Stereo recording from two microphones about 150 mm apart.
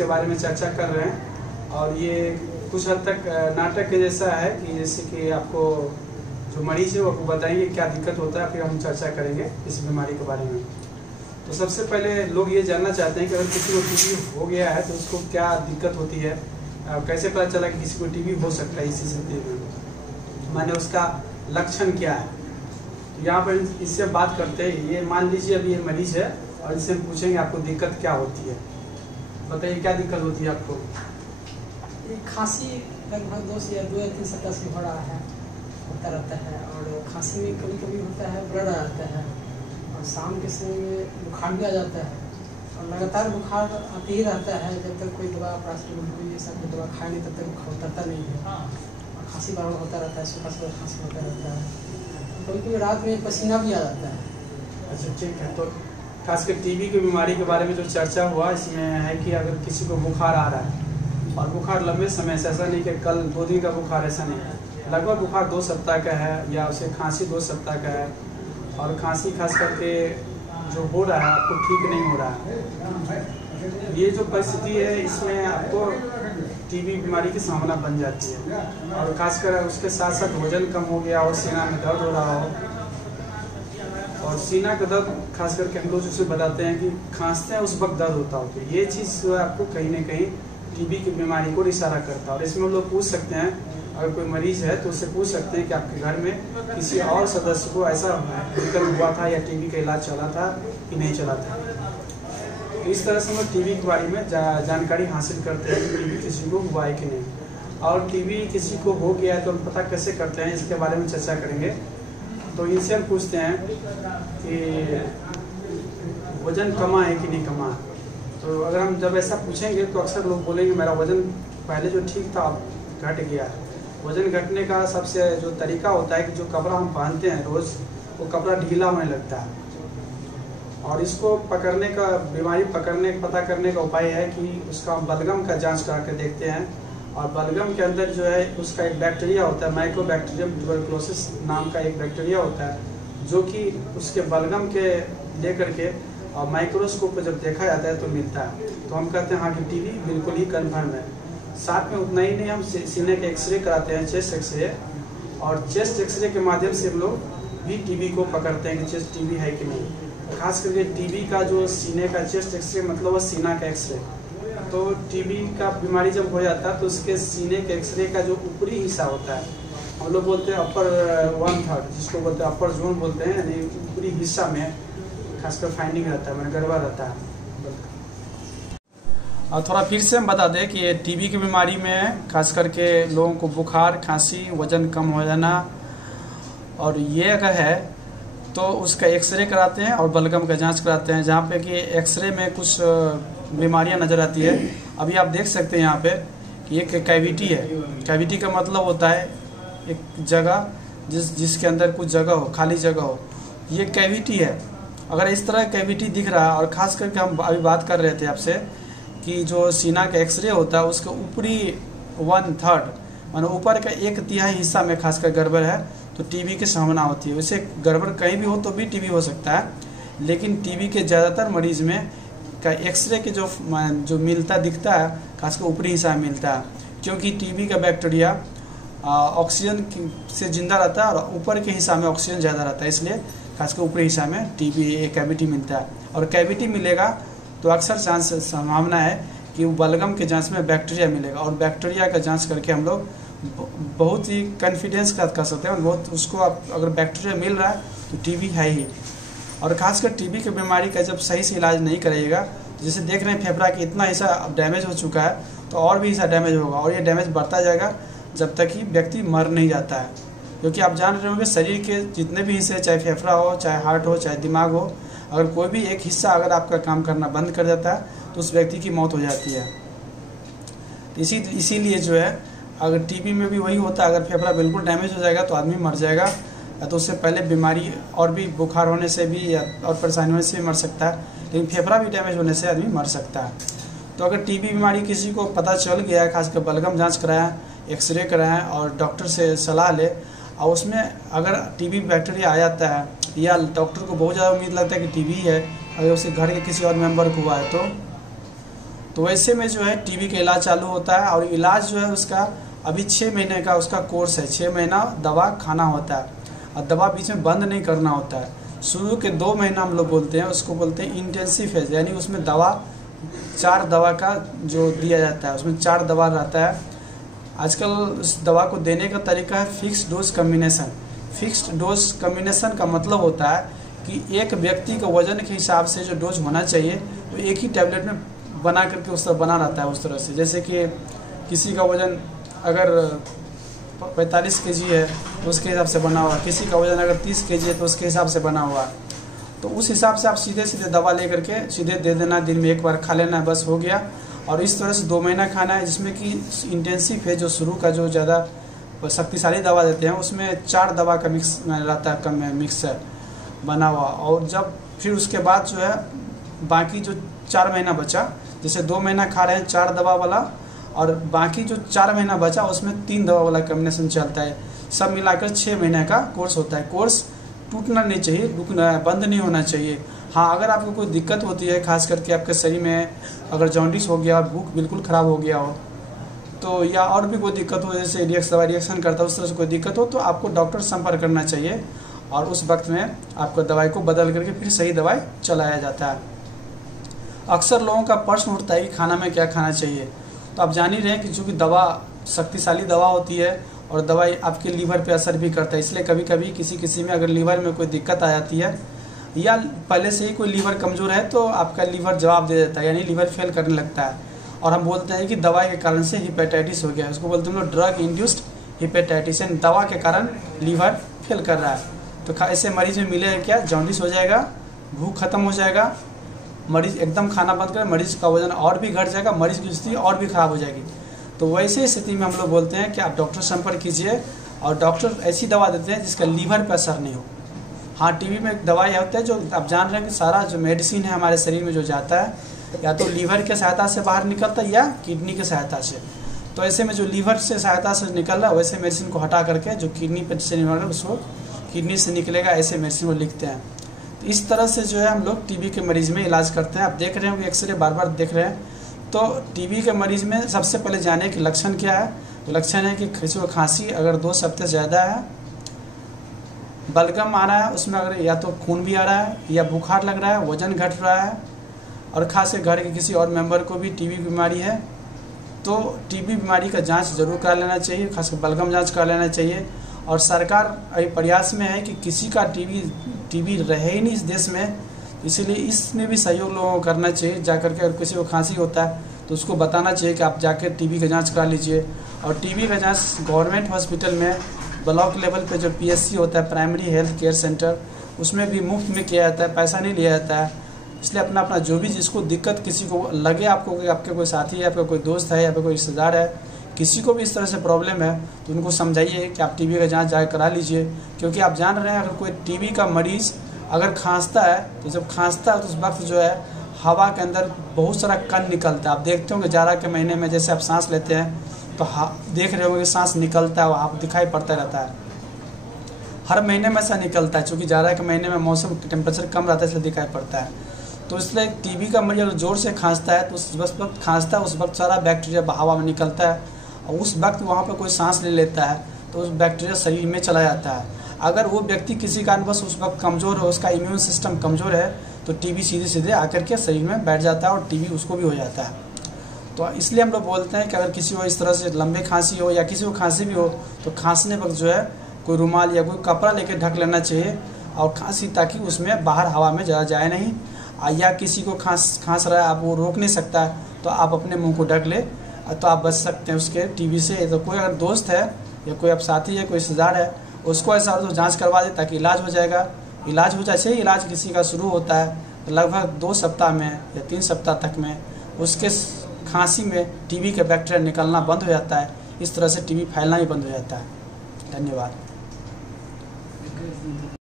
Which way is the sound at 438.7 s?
40° right (ahead or behind).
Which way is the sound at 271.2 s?
45° right (ahead or behind).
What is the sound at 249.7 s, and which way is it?
Speech, 40° right (ahead or behind).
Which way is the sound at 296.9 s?
20° right (ahead or behind).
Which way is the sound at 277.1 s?
40° right (ahead or behind).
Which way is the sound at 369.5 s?
35° right (ahead or behind).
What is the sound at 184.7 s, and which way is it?
Speech, 35° right (ahead or behind).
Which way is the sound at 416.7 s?
40° right (ahead or behind).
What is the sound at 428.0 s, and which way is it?
A man's voice, 40° right (ahead or behind).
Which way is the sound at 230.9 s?
40° right (ahead or behind).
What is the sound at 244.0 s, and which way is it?
Speech, 40° right (ahead or behind).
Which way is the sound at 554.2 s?
35° right (ahead or behind).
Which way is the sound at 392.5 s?
40° right (ahead or behind).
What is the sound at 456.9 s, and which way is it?
Speech, 40° right (ahead or behind).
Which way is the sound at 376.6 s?
35° right (ahead or behind).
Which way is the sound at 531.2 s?
40° right (ahead or behind).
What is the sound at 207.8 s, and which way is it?
Speech, 35° right (ahead or behind).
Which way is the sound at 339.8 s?
35° right (ahead or behind).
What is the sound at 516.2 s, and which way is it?
Speech, 40° right (ahead or behind).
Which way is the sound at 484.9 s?
35° right (ahead or behind).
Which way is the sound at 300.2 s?
40° right (ahead or behind).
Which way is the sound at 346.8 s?
40° right (ahead or behind).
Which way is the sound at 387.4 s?
35° right (ahead or behind).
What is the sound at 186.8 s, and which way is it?
Speech, 35° right (ahead or behind).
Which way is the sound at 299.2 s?
40° right (ahead or behind).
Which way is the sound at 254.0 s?
40° right (ahead or behind).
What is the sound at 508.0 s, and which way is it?
Speech, 40° right (ahead or behind).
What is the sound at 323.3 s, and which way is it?
Speech, 35° right (ahead or behind).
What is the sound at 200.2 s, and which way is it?
Speech, 35° right (ahead or behind).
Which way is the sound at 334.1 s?
35° right (ahead or behind).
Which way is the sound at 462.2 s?
40° right (ahead or behind).